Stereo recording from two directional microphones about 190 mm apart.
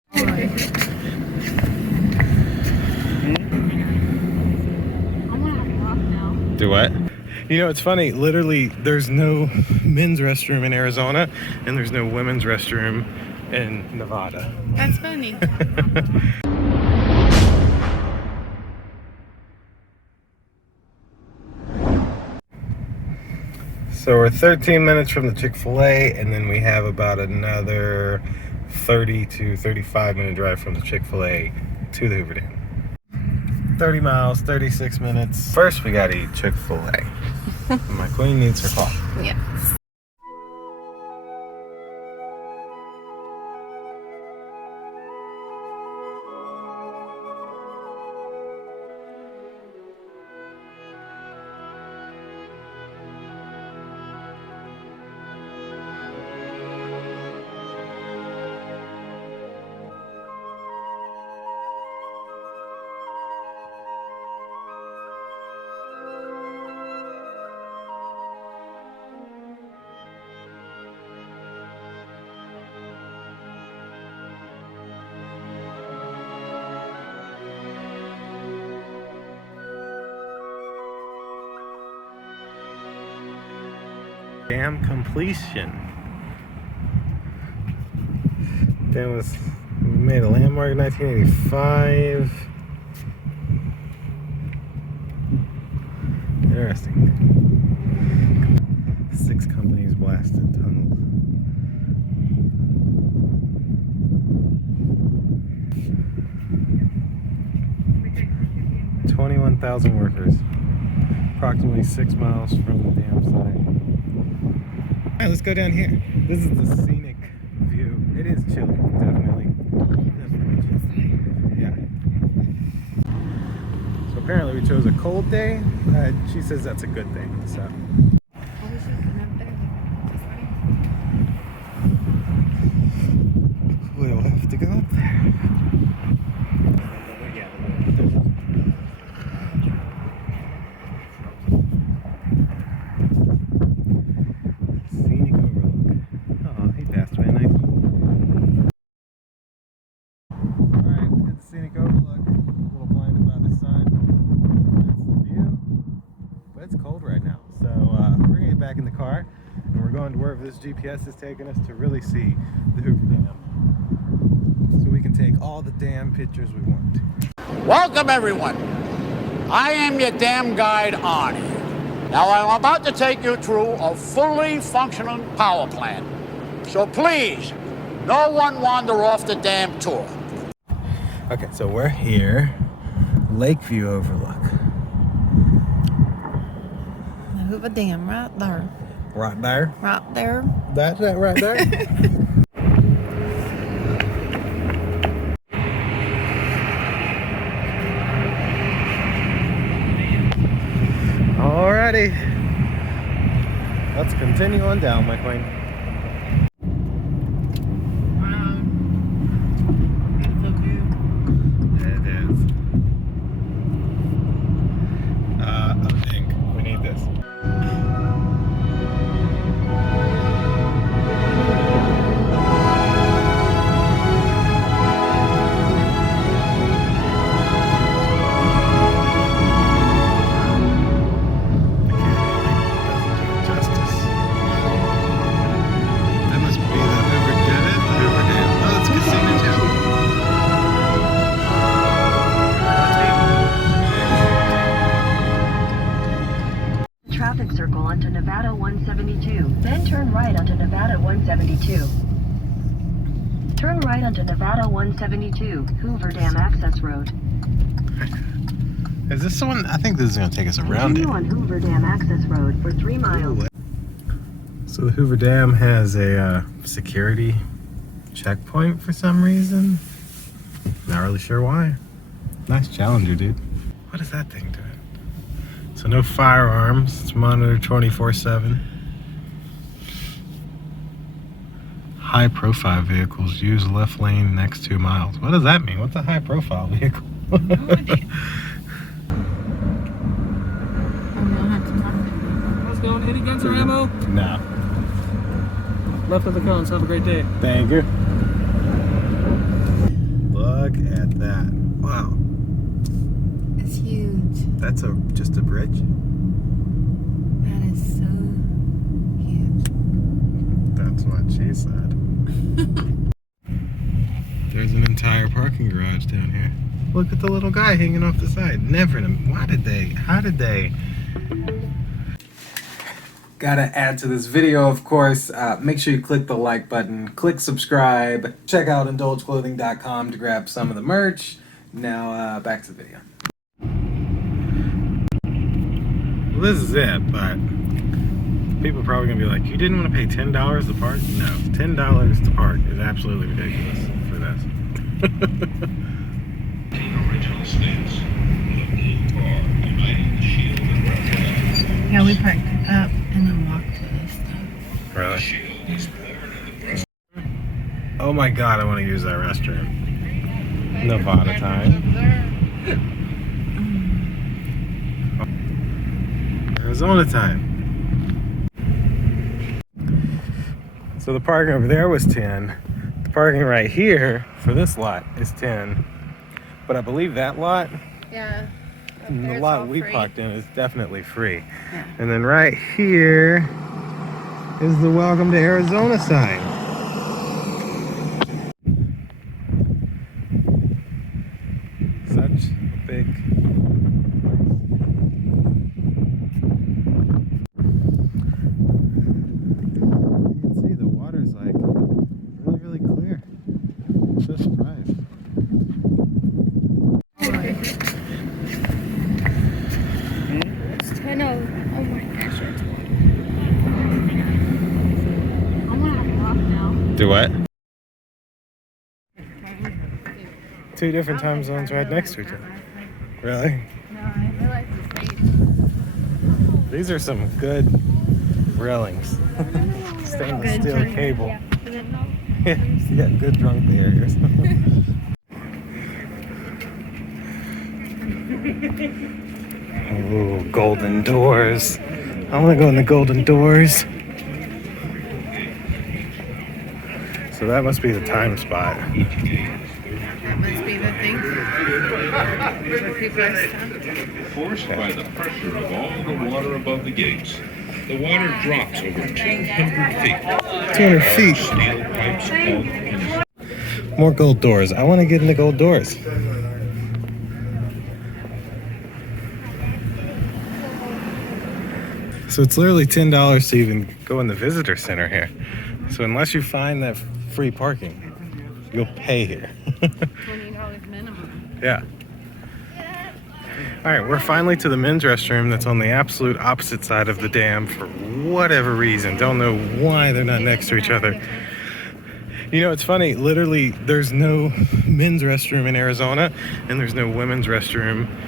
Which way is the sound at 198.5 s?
Centre (ahead or behind).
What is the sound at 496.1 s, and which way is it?
Speech, 10° left (ahead or behind).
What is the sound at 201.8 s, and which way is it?
Vehicle, 15° left (ahead or behind).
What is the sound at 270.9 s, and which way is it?
Speech, 15° left (ahead or behind).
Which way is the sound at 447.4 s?
10° left (ahead or behind).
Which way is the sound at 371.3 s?
10° left (ahead or behind).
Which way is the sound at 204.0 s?
20° right (ahead or behind).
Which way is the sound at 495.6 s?
30° left (ahead or behind).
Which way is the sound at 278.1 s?
30° left (ahead or behind).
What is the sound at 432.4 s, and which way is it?
Speech, 15° left (ahead or behind).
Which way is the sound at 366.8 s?
35° left (ahead or behind).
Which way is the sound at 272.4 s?
30° left (ahead or behind).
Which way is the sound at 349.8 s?
90° left.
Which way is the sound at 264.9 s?
25° left (ahead or behind).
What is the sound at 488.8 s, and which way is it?
Speech, 30° left (ahead or behind).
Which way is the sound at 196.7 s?
10° right (ahead or behind).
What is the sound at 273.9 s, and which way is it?
A man's voice, 10° left (ahead or behind).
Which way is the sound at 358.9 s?
20° left (ahead or behind).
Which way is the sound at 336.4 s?
15° left (ahead or behind).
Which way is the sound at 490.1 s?
30° left (ahead or behind).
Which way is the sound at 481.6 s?
20° left (ahead or behind).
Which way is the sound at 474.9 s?
5° left (ahead or behind).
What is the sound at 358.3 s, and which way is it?
Speech, centre (ahead or behind).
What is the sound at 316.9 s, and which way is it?
Speech, 20° left (ahead or behind).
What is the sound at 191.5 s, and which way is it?
Speech, 50° right (ahead or behind).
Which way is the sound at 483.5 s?
25° left (ahead or behind).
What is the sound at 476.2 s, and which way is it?
Speech, 25° left (ahead or behind).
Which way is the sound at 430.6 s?
10° left (ahead or behind).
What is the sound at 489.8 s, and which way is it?
Speech, 55° left (ahead or behind).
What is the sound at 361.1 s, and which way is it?
Speech, 10° right (ahead or behind).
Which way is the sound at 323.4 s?
10° left (ahead or behind).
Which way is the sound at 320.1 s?
25° left (ahead or behind).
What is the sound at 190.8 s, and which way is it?
Speech, 20° left (ahead or behind).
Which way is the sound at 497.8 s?
5° right (ahead or behind).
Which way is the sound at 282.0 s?
25° left (ahead or behind).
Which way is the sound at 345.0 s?
10° left (ahead or behind).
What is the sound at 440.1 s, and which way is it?
Speech, 10° left (ahead or behind).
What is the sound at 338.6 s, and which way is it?
Speech, 10° left (ahead or behind).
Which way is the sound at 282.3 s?
20° left (ahead or behind).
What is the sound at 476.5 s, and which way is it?
Speech, 45° left (ahead or behind).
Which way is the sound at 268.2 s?
Centre (ahead or behind).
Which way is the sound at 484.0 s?
15° left (ahead or behind).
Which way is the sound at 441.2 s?
30° left (ahead or behind).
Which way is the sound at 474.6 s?
15° left (ahead or behind).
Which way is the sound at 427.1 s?
Centre (ahead or behind).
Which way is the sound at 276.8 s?
30° left (ahead or behind).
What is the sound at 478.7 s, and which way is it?
Speech, 40° left (ahead or behind).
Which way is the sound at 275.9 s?
20° left (ahead or behind).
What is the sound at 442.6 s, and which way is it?
Speech, 35° left (ahead or behind).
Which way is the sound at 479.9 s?
20° left (ahead or behind).